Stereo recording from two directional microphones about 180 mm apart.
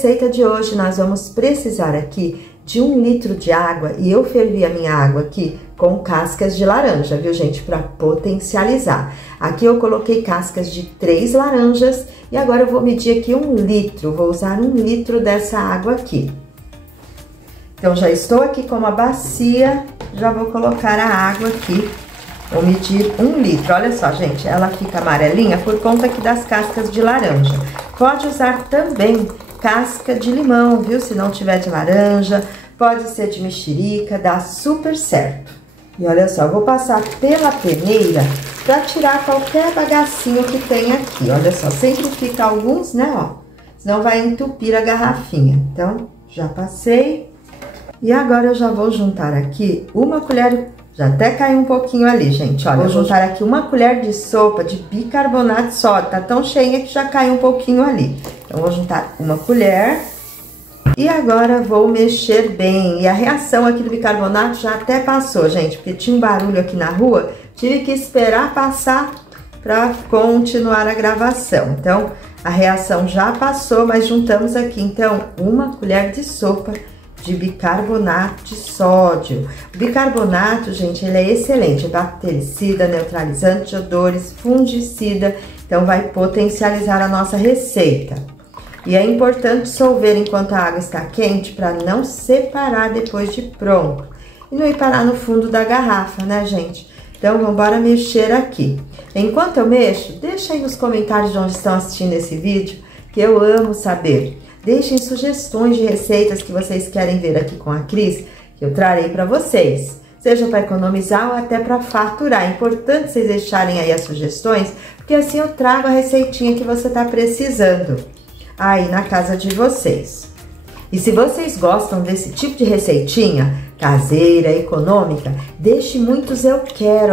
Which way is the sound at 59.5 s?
Centre (ahead or behind).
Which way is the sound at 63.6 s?
15° left (ahead or behind).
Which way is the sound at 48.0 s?
5° left (ahead or behind).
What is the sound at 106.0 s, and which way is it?
A woman's voice, 10° left (ahead or behind).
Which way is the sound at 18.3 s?
15° left (ahead or behind).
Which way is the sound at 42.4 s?
25° left (ahead or behind).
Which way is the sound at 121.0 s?
10° left (ahead or behind).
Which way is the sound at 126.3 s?
10° left (ahead or behind).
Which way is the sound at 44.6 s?
25° left (ahead or behind).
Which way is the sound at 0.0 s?
15° left (ahead or behind).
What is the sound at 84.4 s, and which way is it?
Speech, 5° left (ahead or behind).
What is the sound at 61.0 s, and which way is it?
Speech, 10° left (ahead or behind).